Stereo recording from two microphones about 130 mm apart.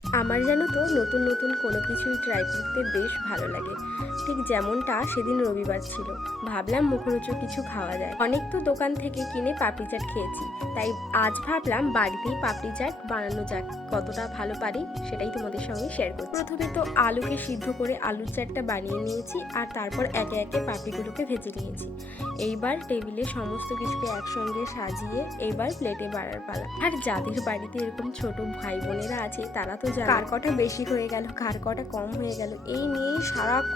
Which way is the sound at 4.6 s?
Centre (ahead or behind).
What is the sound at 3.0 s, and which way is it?
Speech, 15° left (ahead or behind).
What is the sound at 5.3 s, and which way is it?
Speech, centre (ahead or behind).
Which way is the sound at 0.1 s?
20° left (ahead or behind).